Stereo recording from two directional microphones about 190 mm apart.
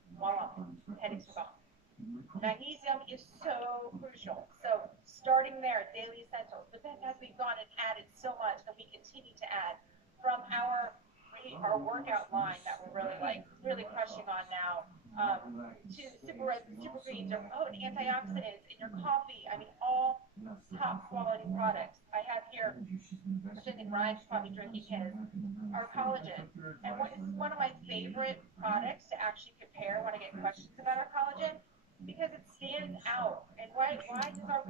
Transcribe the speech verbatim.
Voilà, heading souvent. Magnesium is so crucial. So starting there, daily essentials. But then as we've gone and added so much, and we continue to add from our our workout line that we're really like really crushing on now, um, to super super greens or potent antioxidants in your coffee. I mean, all top quality products. I have here, which I think Ryan's probably drinking his, our collagen. And what is one of my favorite products to actually compare when I get questions about our collagen, because it stands out. And why why does our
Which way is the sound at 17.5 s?
40° right (ahead or behind).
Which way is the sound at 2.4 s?
35° right (ahead or behind).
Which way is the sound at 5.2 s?
40° right (ahead or behind).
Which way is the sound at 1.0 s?
40° right (ahead or behind).